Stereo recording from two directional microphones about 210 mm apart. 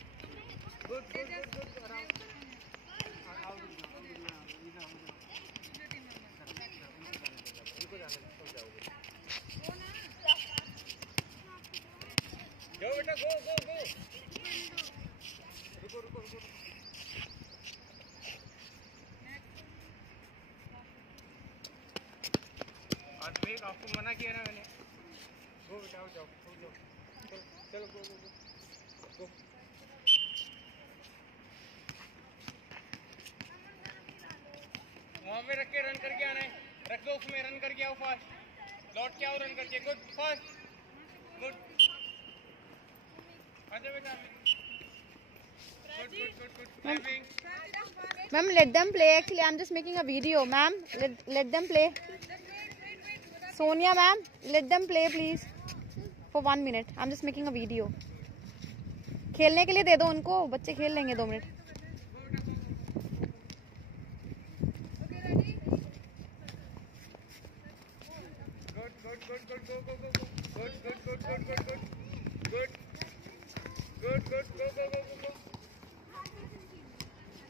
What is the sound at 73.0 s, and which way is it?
Run, 60° right (ahead or behind).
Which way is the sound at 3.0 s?
35° left (ahead or behind).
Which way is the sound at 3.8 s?
35° left (ahead or behind).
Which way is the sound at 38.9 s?
50° left (ahead or behind).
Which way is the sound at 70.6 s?
60° left (ahead or behind).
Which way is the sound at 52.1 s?
50° right (ahead or behind).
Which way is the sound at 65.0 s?
50° right (ahead or behind).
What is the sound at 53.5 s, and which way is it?
A woman's voice, 15° right (ahead or behind).